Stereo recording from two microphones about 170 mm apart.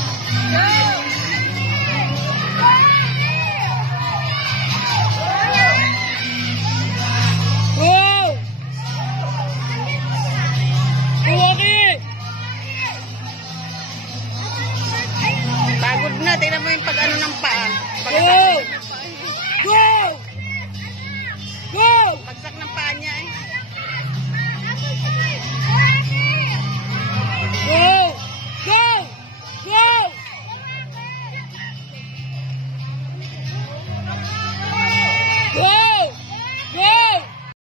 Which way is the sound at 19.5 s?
55° left (ahead or behind).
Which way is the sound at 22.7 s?
Centre (ahead or behind).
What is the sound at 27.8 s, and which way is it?
Music, 55° left (ahead or behind).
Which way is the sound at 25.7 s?
65° left (ahead or behind).